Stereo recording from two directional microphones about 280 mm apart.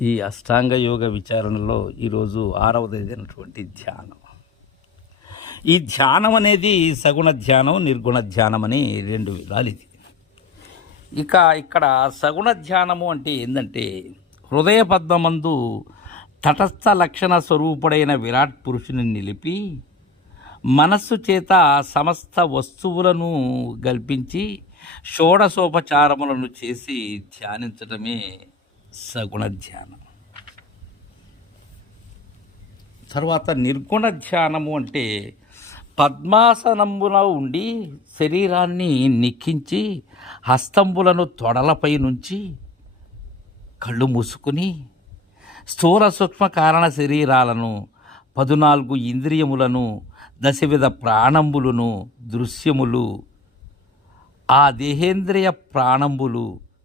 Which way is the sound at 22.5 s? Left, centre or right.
Left.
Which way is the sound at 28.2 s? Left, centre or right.
Right.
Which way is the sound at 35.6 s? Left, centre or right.
Centre.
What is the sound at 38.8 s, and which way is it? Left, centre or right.
Speech, centre.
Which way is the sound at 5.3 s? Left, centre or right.
Centre.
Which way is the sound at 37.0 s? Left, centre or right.
Right.